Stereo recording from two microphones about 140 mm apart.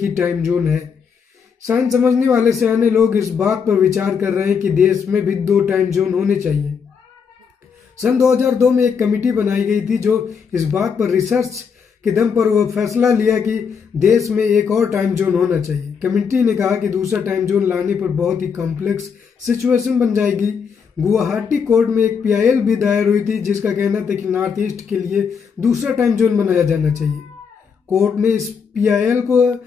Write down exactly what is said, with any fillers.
की time zone है। Science समझने वाले सियाने लोग इस बात पर विचार कर रहे हैं कि देश में भी दो टाइम जोन होने चाहिए। सन दो हज़ार दो में एक कमेटी बनाई गई थी जो इस बात पर रिसर्च के दम पर वह फैसला लिया कि देश में एक और टाइम जोन होना चाहिए। कमेटी ने कहा कि दूसरा टाइम जोन लाने पर बहुत ही कॉम्प्लेक्स सिचुएशन बन जाएगी। गुवाहाटी कोर्ट में एक पीआईएल भी दायर हुई थी जिसका कहना था कि नॉर्थ ईस्ट के लिए दूसरा टाइम जोन बनाया जाना चाहिए। कोर्ट ने इस पीआईएल को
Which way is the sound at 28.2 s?
20° right (ahead or behind).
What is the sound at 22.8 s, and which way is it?
A man's voice, 10° right (ahead or behind).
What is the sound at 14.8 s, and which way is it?
A man's voice, 20° right (ahead or behind).